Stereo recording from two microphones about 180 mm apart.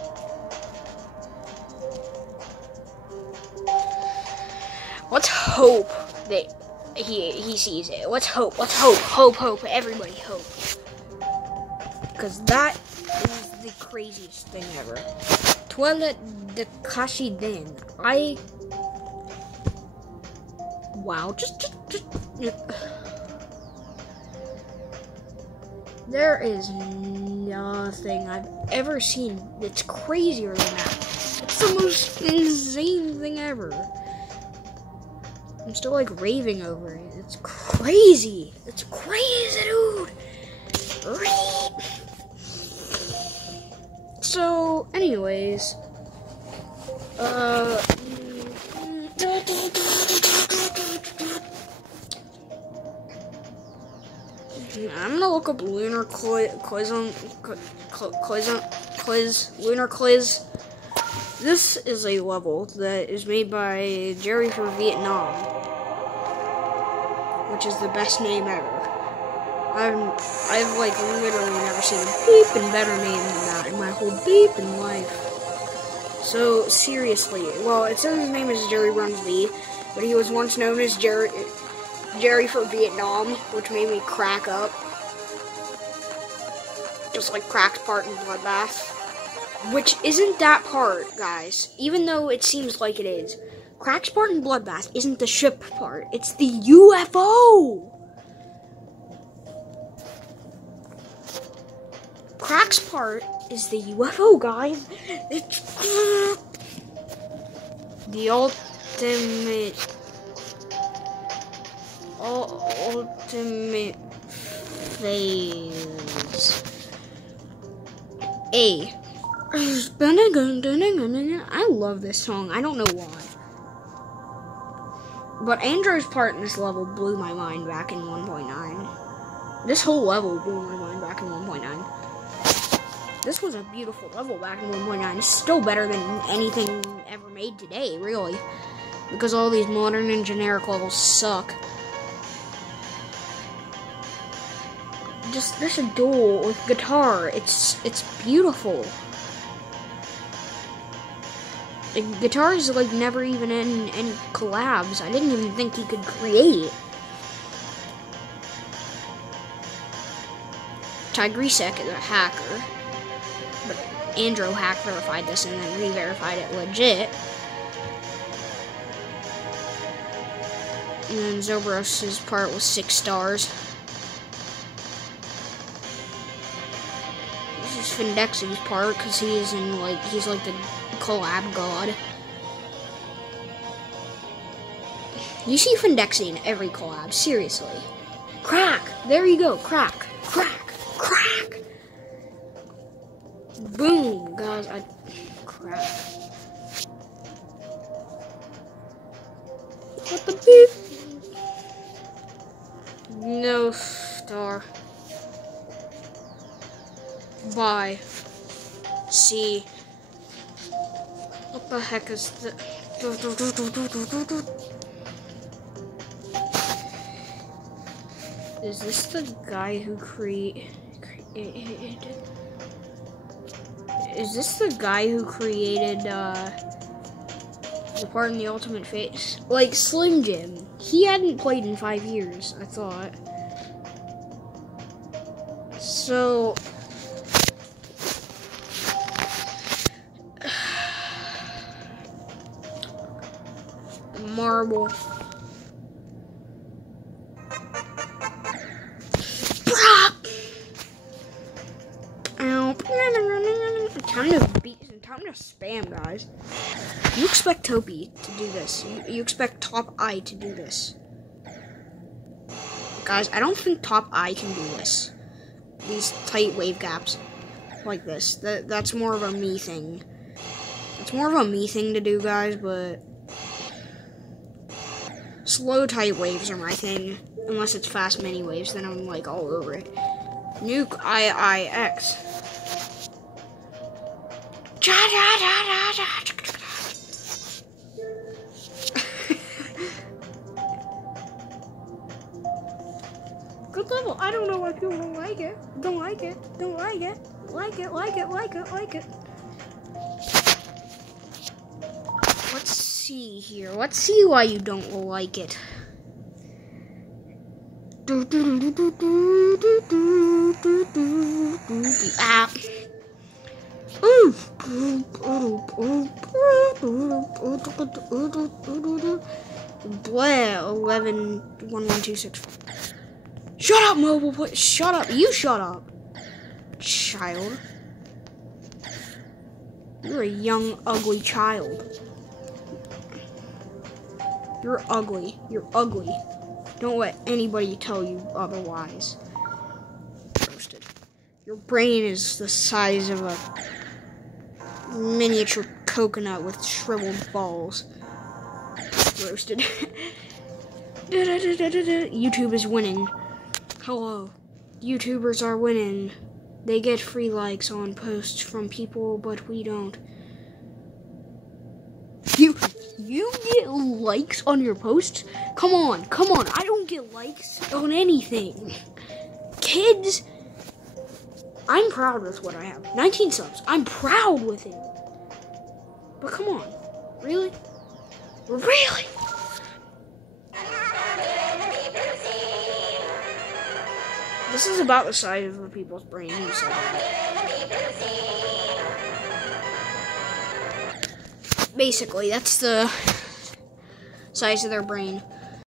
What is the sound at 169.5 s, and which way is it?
Music, 25° right (ahead or behind).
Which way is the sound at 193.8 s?
5° left (ahead or behind).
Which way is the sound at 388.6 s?
50° right (ahead or behind).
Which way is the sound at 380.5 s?
55° right (ahead or behind).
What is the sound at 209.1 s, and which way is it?
Speech, 5° left (ahead or behind).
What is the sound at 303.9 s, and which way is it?
Speech, 5° left (ahead or behind).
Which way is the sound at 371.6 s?
Centre (ahead or behind).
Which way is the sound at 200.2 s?
15° left (ahead or behind).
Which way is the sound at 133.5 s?
10° left (ahead or behind).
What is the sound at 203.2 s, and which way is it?
A child's voice, 5° left (ahead or behind).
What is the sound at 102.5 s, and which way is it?
A woman's voice, centre (ahead or behind).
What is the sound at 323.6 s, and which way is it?
Speech, centre (ahead or behind).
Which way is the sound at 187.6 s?
20° right (ahead or behind).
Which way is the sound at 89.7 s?
5° left (ahead or behind).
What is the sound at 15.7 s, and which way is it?
Speech, centre (ahead or behind).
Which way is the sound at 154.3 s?
5° right (ahead or behind).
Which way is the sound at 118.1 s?
5° left (ahead or behind).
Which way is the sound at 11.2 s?
50° right (ahead or behind).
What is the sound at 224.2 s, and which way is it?
Speech, centre (ahead or behind).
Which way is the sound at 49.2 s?
30° left (ahead or behind).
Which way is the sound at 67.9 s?
5° left (ahead or behind).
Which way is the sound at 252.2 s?
Centre (ahead or behind).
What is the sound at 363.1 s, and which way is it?
Speech, 10° left (ahead or behind).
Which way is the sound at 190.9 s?
10° left (ahead or behind).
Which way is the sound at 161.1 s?
Centre (ahead or behind).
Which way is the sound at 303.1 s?
10° left (ahead or behind).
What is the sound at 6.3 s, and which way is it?
Speech, 5° right (ahead or behind).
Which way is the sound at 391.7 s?
Centre (ahead or behind).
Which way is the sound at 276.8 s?
10° left (ahead or behind).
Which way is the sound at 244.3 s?
Centre (ahead or behind).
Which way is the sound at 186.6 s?
20° right (ahead or behind).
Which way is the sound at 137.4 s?
Centre (ahead or behind).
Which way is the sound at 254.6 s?
10° right (ahead or behind).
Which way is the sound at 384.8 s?
5° left (ahead or behind).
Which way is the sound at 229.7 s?
20° left (ahead or behind).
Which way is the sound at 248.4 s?
50° right (ahead or behind).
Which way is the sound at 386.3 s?
55° right (ahead or behind).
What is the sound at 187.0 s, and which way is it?
Speech, centre (ahead or behind).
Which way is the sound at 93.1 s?
5° left (ahead or behind).